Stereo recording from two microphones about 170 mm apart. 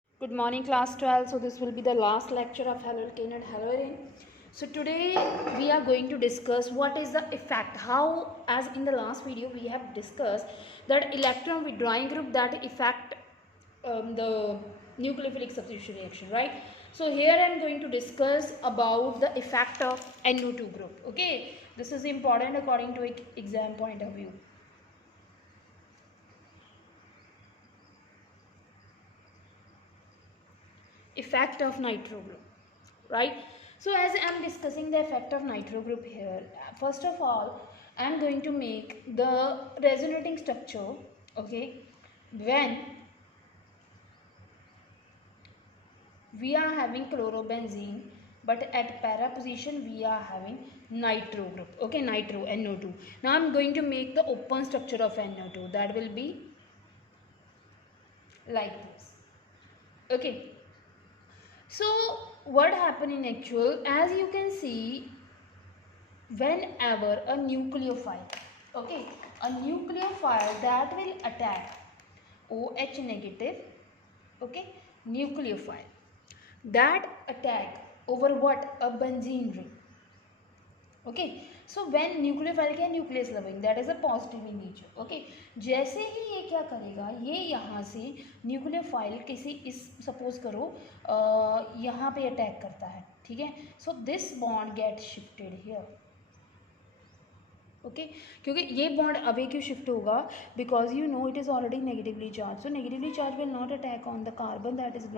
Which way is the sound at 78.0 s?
75° left (ahead or behind).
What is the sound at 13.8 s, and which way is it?
A woman's voice, 35° left (ahead or behind).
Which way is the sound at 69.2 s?
55° left (ahead or behind).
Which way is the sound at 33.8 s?
45° left (ahead or behind).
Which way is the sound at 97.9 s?
70° left (ahead or behind).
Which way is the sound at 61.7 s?
65° left (ahead or behind).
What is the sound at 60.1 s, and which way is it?
A woman's voice, 70° left (ahead or behind).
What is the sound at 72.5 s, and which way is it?
A woman's voice, 70° left (ahead or behind).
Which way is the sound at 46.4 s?
65° left (ahead or behind).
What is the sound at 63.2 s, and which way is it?
A woman's voice, 65° left (ahead or behind).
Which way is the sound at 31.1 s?
75° left (ahead or behind).